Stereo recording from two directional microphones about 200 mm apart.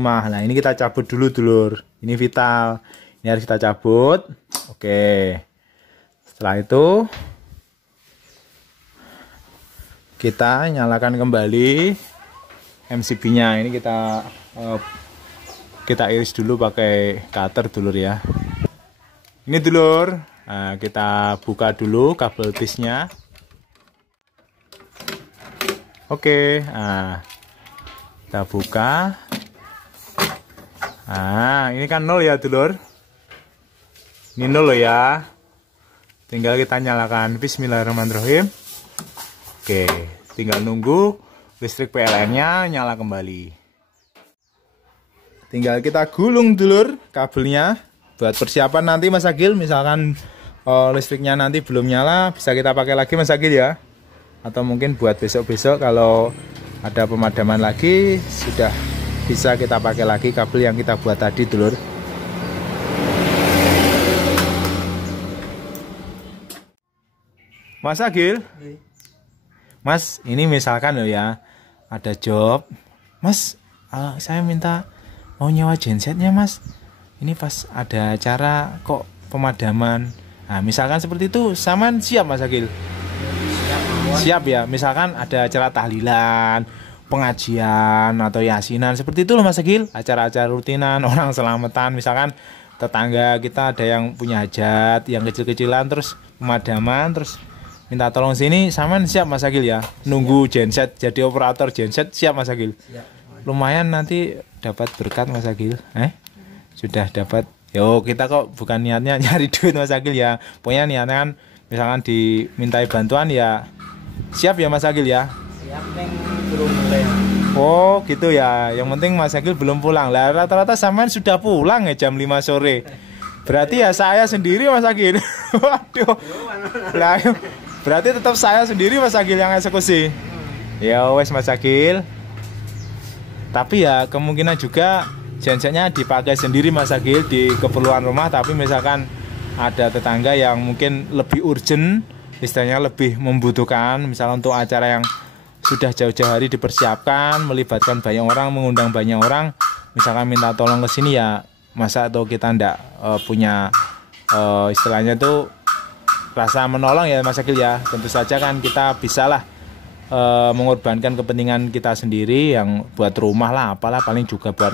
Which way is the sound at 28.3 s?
20° left (ahead or behind).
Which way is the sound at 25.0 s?
5° right (ahead or behind).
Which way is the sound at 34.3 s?
15° left (ahead or behind).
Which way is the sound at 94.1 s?
30° left (ahead or behind).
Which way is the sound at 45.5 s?
10° left (ahead or behind).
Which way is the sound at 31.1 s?
20° left (ahead or behind).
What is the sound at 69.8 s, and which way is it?
Speech, 10° left (ahead or behind).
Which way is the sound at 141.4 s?
30° left (ahead or behind).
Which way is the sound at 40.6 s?
15° left (ahead or behind).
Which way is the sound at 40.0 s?
15° left (ahead or behind).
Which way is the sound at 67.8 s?
10° left (ahead or behind).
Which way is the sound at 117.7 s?
20° left (ahead or behind).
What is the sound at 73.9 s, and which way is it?
Speech, 25° left (ahead or behind).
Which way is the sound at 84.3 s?
25° left (ahead or behind).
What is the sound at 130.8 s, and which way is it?
Speech, 20° left (ahead or behind).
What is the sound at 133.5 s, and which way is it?
Speech, 25° left (ahead or behind).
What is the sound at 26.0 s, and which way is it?
Speech, 15° left (ahead or behind).